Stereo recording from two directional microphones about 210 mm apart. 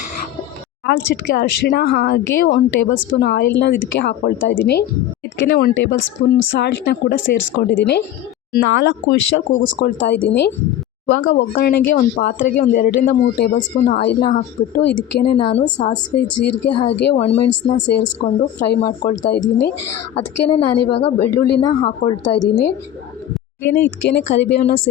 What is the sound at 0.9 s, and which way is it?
Speech, 50° left (ahead or behind).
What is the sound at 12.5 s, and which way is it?
Speech, 40° left (ahead or behind).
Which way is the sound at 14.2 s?
35° left (ahead or behind).